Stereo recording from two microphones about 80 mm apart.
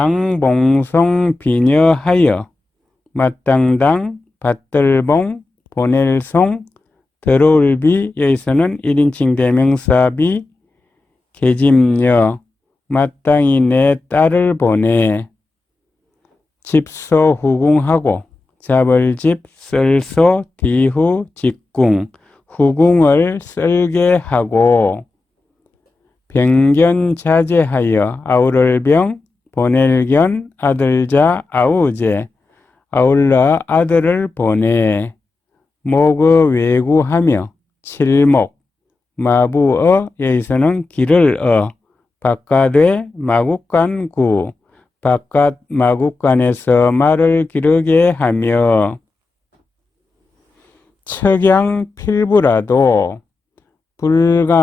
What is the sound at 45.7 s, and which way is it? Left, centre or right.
Speech, left.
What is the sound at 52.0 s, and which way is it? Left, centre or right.
Speech, left.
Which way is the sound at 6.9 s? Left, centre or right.
Centre.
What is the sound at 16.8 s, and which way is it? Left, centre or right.
Speech, left.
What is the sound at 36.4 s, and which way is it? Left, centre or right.
Speech, left.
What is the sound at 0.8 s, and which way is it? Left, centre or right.
Speech, left.